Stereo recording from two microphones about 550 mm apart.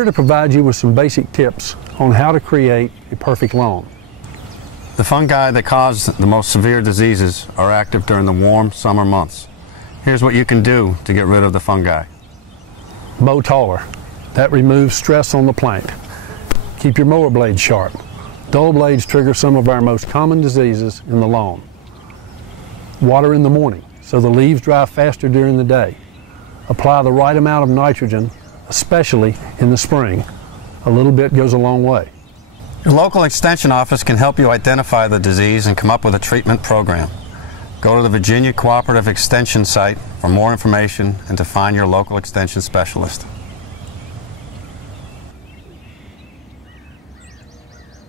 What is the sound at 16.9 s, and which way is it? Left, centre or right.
Speech, right.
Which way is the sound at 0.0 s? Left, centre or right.
Right.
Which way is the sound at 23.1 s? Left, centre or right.
Right.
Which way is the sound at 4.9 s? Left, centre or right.
Left.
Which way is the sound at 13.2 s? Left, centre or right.
Right.